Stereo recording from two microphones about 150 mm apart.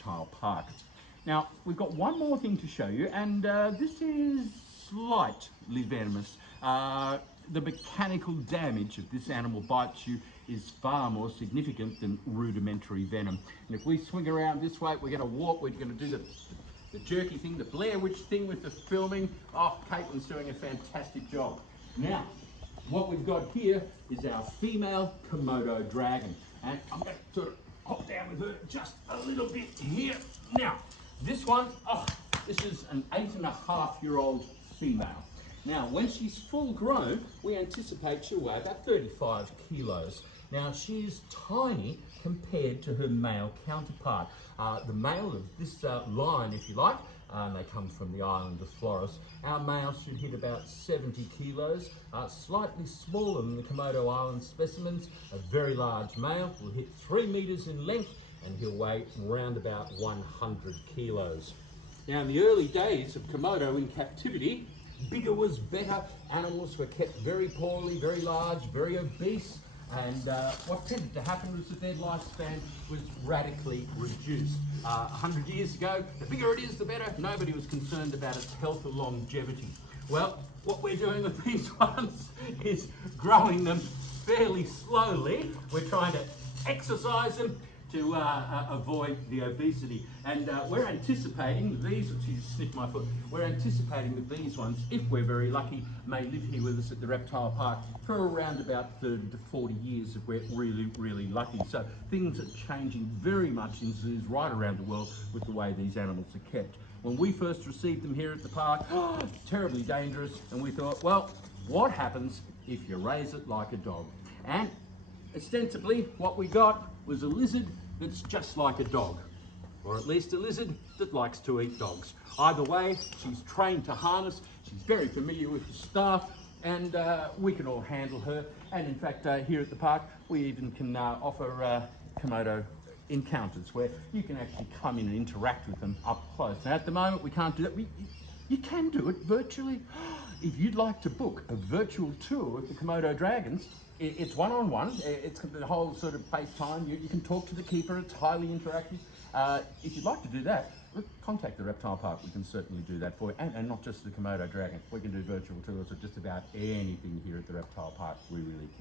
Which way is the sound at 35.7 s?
30° left (ahead or behind).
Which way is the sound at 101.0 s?
10° left (ahead or behind).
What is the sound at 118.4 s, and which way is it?
Speech, 80° left.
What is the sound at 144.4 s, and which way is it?
Speech, 15° left (ahead or behind).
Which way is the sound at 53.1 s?
45° left (ahead or behind).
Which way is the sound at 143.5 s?
90° left.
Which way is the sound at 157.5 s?
30° left (ahead or behind).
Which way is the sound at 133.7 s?
30° left (ahead or behind).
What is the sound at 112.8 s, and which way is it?
Speech, 20° left (ahead or behind).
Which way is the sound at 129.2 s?
5° left (ahead or behind).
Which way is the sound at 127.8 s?
10° left (ahead or behind).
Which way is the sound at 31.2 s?
25° left (ahead or behind).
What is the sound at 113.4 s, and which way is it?
Speech, 25° left (ahead or behind).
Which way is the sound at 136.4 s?
15° left (ahead or behind).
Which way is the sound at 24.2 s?
65° left (ahead or behind).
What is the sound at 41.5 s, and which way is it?
Speech, 30° left (ahead or behind).